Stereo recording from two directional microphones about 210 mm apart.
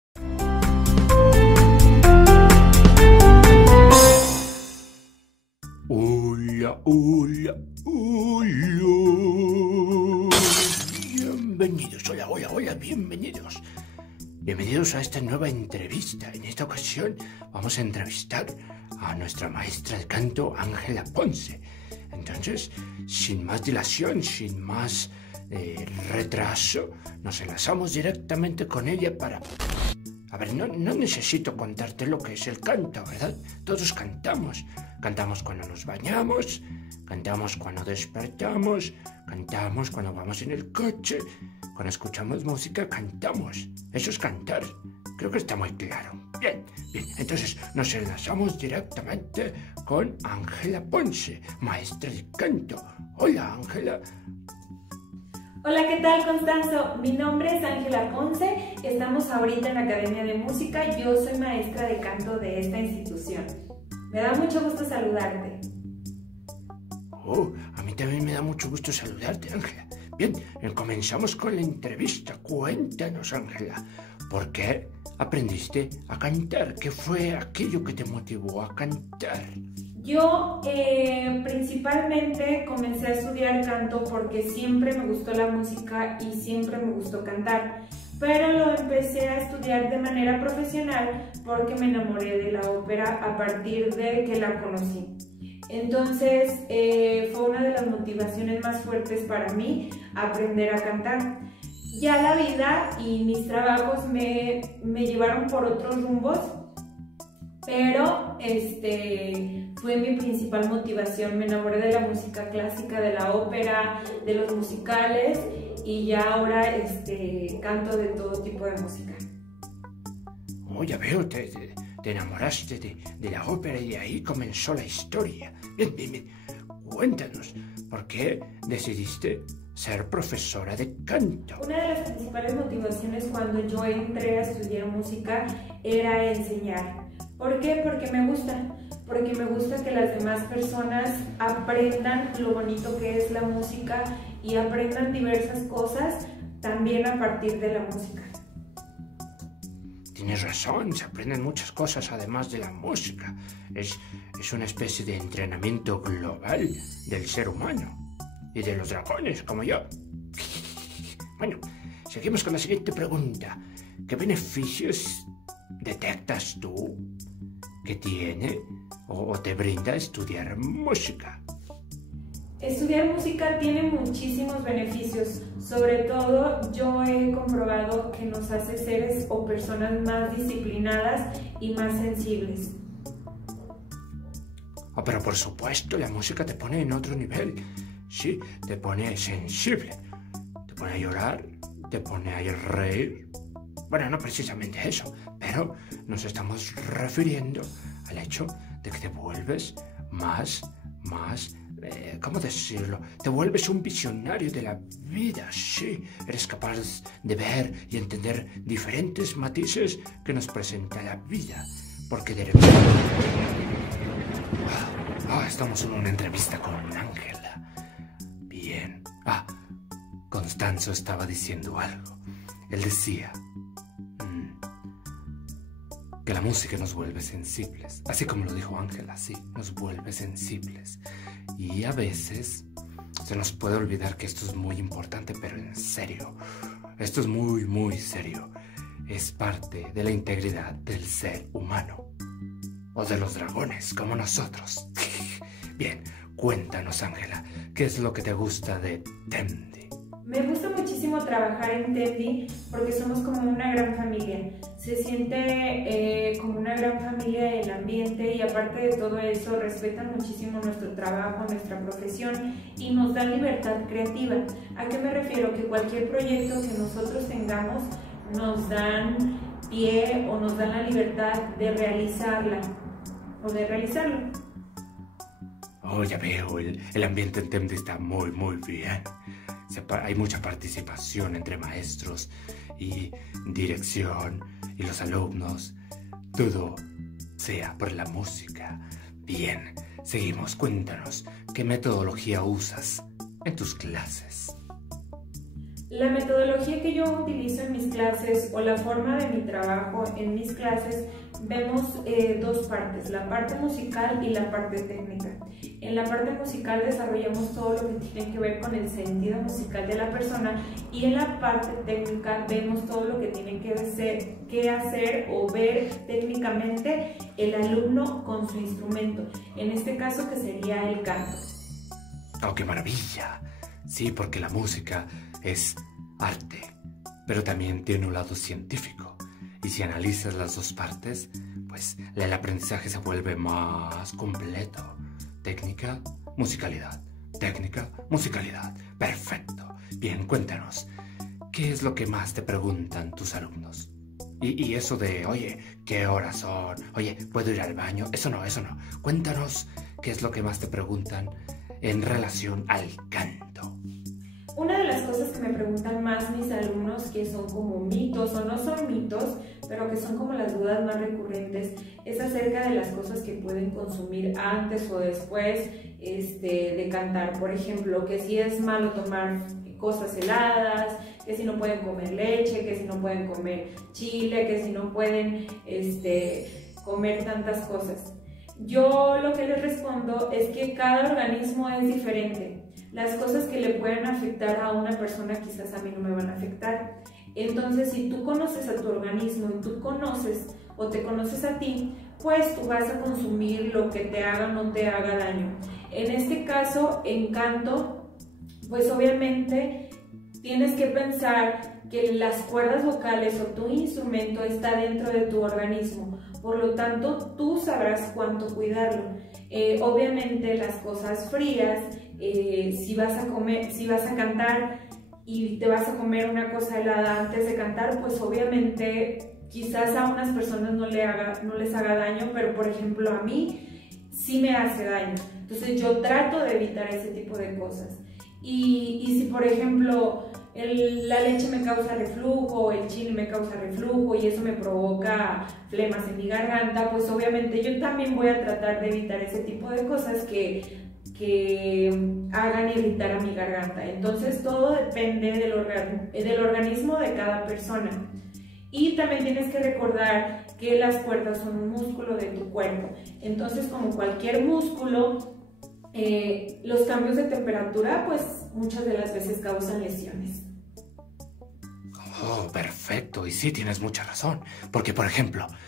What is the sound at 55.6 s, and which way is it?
A woman's voice, centre (ahead or behind).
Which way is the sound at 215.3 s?
50° left (ahead or behind).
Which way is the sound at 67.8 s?
50° left (ahead or behind).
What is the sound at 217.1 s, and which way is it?
Music, 50° left (ahead or behind).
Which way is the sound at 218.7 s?
50° left (ahead or behind).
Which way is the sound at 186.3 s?
50° left (ahead or behind).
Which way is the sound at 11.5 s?
50° left (ahead or behind).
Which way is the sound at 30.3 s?
50° left (ahead or behind).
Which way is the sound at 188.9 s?
50° left (ahead or behind).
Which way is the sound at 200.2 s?
50° left (ahead or behind).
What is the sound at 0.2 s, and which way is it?
Music, centre (ahead or behind).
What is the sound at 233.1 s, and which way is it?
Speech, 50° left (ahead or behind).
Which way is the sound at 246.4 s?
50° left (ahead or behind).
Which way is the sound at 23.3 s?
50° left (ahead or behind).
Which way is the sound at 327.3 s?
50° left (ahead or behind).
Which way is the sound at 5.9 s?
50° left (ahead or behind).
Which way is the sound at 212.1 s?
50° left (ahead or behind).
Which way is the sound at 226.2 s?
50° left (ahead or behind).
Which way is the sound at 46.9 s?
50° left (ahead or behind).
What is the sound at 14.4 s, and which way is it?
Speech, 50° left (ahead or behind).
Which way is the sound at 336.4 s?
50° left (ahead or behind).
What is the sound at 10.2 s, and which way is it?
Shatter, centre (ahead or behind).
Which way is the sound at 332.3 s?
50° left (ahead or behind).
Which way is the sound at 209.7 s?
50° left (ahead or behind).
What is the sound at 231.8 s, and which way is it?
Speech, 50° left (ahead or behind).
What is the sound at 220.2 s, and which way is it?
Speech, 50° left (ahead or behind).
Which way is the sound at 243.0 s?
50° left (ahead or behind).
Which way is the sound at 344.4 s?
50° left (ahead or behind).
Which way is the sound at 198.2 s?
50° left (ahead or behind).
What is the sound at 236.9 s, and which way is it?
Speech, 50° left (ahead or behind).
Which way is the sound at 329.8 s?
50° left (ahead or behind).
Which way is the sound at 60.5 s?
Centre (ahead or behind).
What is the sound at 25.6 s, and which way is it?
Speech, 50° left (ahead or behind).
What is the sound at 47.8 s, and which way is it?
Speech, 50° left (ahead or behind).